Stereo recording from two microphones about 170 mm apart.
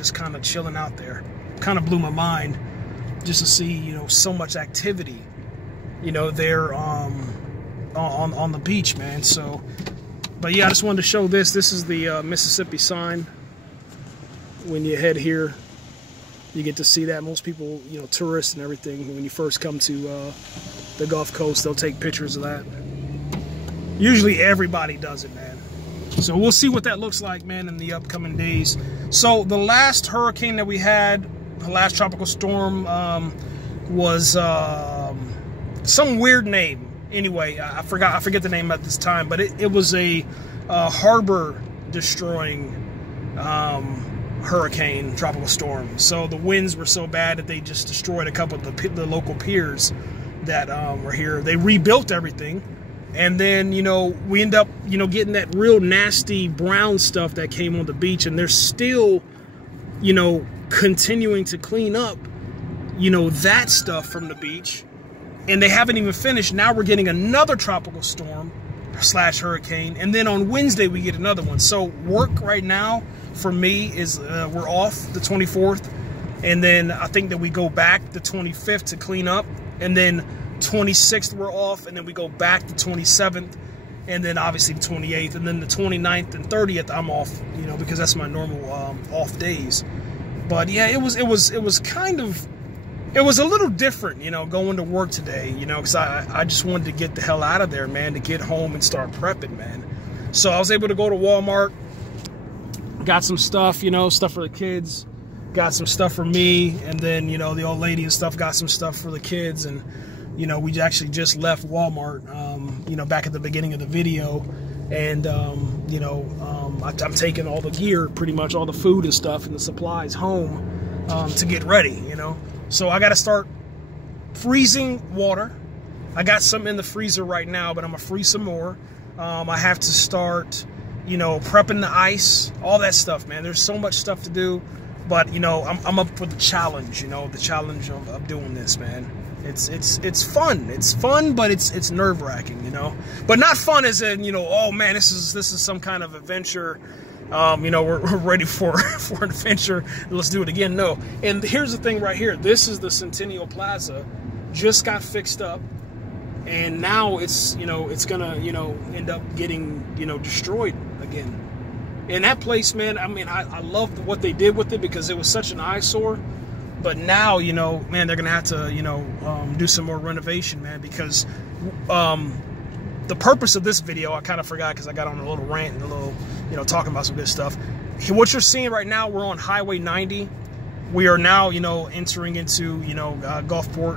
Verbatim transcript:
Just kind of chilling out there. Kind of blew my mind just to see, you know, so much activity, you know, there um, on, on the beach, man. So, but yeah, I just wanted to show this. This is the uh, Mississippi sign. When you head here, you get to see that. Most people, you know, tourists and everything, when you first come to uh, the Gulf Coast, they'll take pictures of that. Usually everybody does it, man. So we'll see what that looks like, man, in the upcoming days. So the last hurricane that we had, the last tropical storm, um, was um, some weird name. Anyway, I forgot. I forget the name at this time, but it, it was a uh, harbor-destroying um, hurricane, tropical storm. So the winds were so bad that they just destroyed a couple of the, the local piers that um, were here. They rebuilt everything. And then, you know, we end up, you know, getting that real nasty brown stuff that came on the beach. And they're still, you know, continuing to clean up, you know, that stuff from the beach. And they haven't even finished. Now we're getting another tropical storm slash hurricane. And then on Wednesday, we get another one. So work right now for me is uh, we're off the twenty-fourth. And then I think that we go back the twenty-fifth to clean up. And then twenty-sixth we're off, and then we go back to twenty-seventh, and then obviously the twenty-eighth, and then the twenty-ninth and thirtieth I'm off, you know, because that's my normal um, off days. But yeah, it was it was it was kind of it was a little different, you know, going to work today, you know, because I I just wanted to get the hell out of there, man, to get home and start prepping, man. So I was able to go to Walmart, got some stuff, you know, stuff for the kids, got some stuff for me, and then, you know, the old lady and stuff got some stuff for the kids. And you know, we actually just left Walmart, um, you know, back at the beginning of the video. And, um, you know, um, I, I'm taking all the gear, pretty much all the food and stuff and the supplies home um, to get ready, you know. So I got to start freezing water. I got some in the freezer right now, but I'm going to freeze some more. Um, I have to start, you know, prepping the ice, all that stuff, man. There's so much stuff to do. But, you know, I'm, I'm up for the challenge, you know, the challenge of, of doing this, man. It's it's it's fun. It's fun, but it's it's nerve-wracking, you know. But not fun as in, you know, oh man, this is this is some kind of adventure. Um, you know, we're, we're ready for for an adventure. Let's do it again. No. And here's the thing right here. This is the Centennial Plaza. Just got fixed up, and now it's, you know, it's gonna, you know, end up getting, you know, destroyed again. And that place, man, I mean, I, I loved what they did with it because it was such an eyesore. But now, you know, man, they're going to have to, you know, um, do some more renovation, man, because um, the purpose of this video, I kind of forgot because I got on a little rant and a little, you know, talking about some good stuff. What you're seeing right now, we're on Highway ninety. We are now, you know, entering into, you know, uh, Gulfport.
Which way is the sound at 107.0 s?
10° left (ahead or behind).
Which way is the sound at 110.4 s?
25° left (ahead or behind).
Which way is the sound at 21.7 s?
10° left (ahead or behind).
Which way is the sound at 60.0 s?
10° left (ahead or behind).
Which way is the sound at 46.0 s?
20° left (ahead or behind).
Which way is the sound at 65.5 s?
15° left (ahead or behind).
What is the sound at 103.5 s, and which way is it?
Speech, 50° right (ahead or behind).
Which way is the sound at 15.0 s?
10° right (ahead or behind).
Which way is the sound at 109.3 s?
5° left (ahead or behind).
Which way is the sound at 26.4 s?
10° left (ahead or behind).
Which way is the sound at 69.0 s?
20° left (ahead or behind).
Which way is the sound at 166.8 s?
25° left (ahead or behind).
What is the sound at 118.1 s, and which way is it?
Speech, 45° right (ahead or behind).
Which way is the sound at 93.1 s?
25° left (ahead or behind).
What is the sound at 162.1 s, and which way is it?
Speech, 10° left (ahead or behind).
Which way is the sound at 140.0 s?
20° left (ahead or behind).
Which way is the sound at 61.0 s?
5° left (ahead or behind).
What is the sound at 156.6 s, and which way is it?
A man's voice, 15° left (ahead or behind).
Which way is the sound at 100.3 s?
15° left (ahead or behind).